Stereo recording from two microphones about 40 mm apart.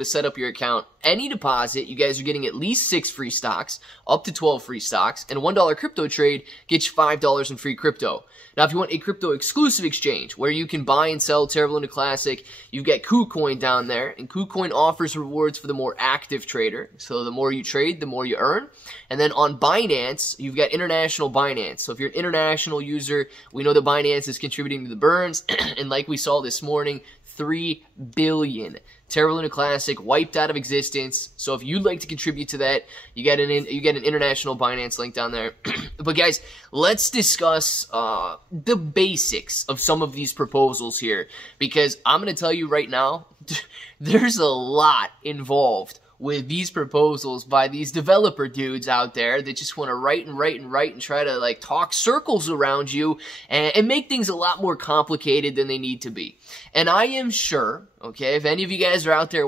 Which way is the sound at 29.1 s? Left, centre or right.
Left.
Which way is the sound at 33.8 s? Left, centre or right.
Left.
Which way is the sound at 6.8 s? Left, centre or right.
Centre.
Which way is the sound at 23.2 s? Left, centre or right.
Centre.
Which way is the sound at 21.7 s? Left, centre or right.
Left.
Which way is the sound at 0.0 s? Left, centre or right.
Centre.